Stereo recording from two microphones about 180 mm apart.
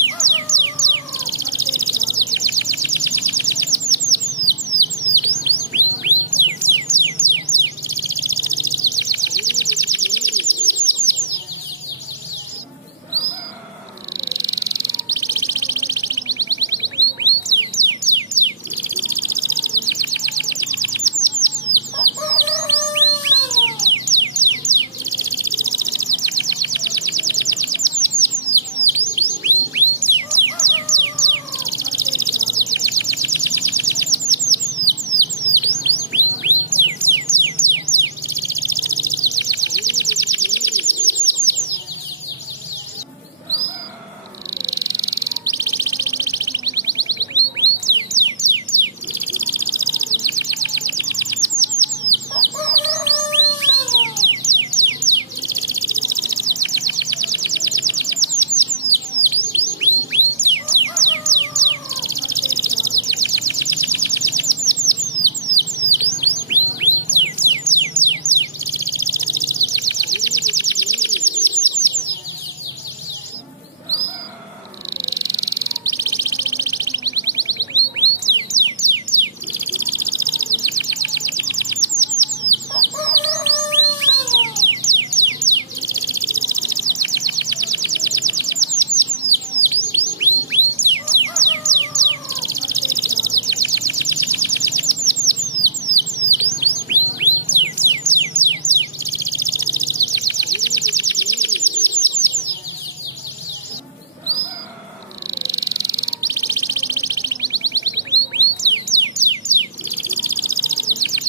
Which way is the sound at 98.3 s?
15° right (ahead or behind).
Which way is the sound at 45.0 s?
20° right (ahead or behind).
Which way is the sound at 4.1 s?
20° right (ahead or behind).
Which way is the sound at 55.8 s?
15° right (ahead or behind).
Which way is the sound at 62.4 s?
15° right (ahead or behind).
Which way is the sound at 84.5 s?
15° right (ahead or behind).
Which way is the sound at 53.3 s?
15° right (ahead or behind).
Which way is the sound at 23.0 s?
15° right (ahead or behind).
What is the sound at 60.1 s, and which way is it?
Music, 15° right (ahead or behind).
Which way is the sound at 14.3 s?
20° right (ahead or behind).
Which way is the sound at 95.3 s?
20° right (ahead or behind).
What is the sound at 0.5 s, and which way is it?
Bird, 15° right (ahead or behind).